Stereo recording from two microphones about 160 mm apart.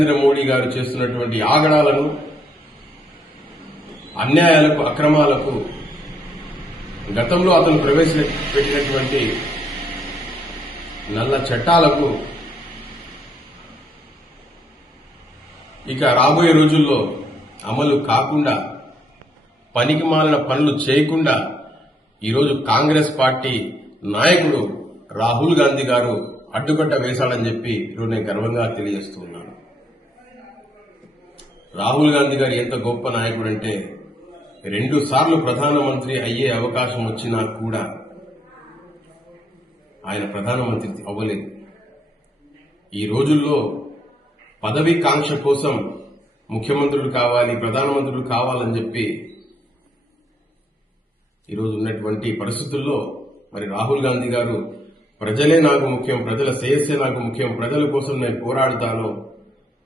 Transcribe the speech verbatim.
నరేంద్ర మోడీ గారు చేస్తున్నటువంటి ఆగడాలను, అన్యాయాలకు, అక్రమాలకు గతంలో అతను ప్రవేశపెట్టినటువంటి నల్ల చట్టాలకు ఇక రాబోయే రోజుల్లో అమలు కాకుండా, పనికిమాలిన పనులు చేయకుండా ఈరోజు కాంగ్రెస్ పార్టీ నాయకుడు రాహుల్ గాంధీ గారు అడ్డుకట్ట వేశాడని చెప్పి ఈరోజు నేను గర్వంగా తెలియజేస్తున్నాను. రాహుల్ గాంధీ గారు ఎంత గొప్ప నాయకుడు అంటే, రెండు సార్లు ప్రధానమంత్రి అయ్యే అవకాశం వచ్చినా కూడా ఆయన ప్రధానమంత్రి అవ్వలేదు. ఈ రోజుల్లో పదవీ కాంక్ష కోసం ముఖ్యమంత్రులు కావాలి, ప్రధానమంత్రులు కావాలని చెప్పి ఈరోజు ఉన్నటువంటి పరిస్థితుల్లో మరి రాహుల్ గాంధీ గారు ప్రజలే నాకు ముఖ్యం, ప్రజల శ్రేయస్సే నాకు ముఖ్యం, ప్రజల కోసం నేను పోరాడుతాను,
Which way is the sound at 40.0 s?
Centre (ahead or behind).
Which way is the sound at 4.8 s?
10° left (ahead or behind).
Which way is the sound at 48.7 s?
Centre (ahead or behind).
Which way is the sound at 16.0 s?
10° left (ahead or behind).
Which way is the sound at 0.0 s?
5° left (ahead or behind).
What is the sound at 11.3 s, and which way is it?
A man's voice, 10° left (ahead or behind).